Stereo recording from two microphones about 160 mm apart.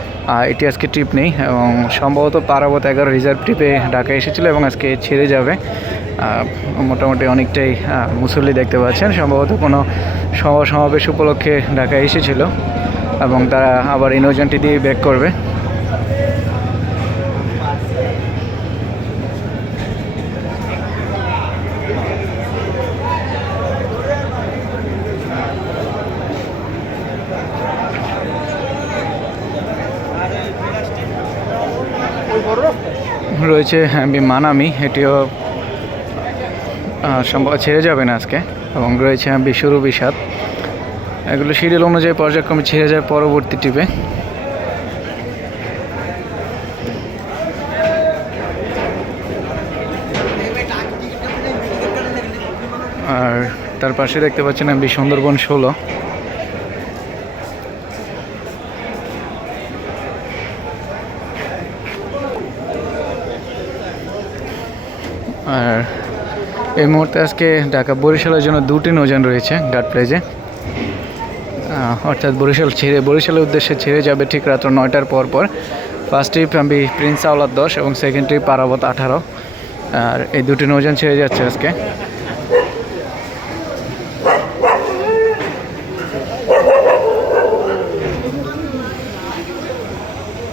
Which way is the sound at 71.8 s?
5° right (ahead or behind).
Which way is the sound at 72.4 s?
15° right (ahead or behind).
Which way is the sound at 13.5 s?
10° left (ahead or behind).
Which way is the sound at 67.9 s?
15° left (ahead or behind).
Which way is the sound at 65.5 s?
25° left (ahead or behind).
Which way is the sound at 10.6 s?
5° left (ahead or behind).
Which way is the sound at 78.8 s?
10° left (ahead or behind).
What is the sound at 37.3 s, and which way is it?
Speech, 15° left (ahead or behind).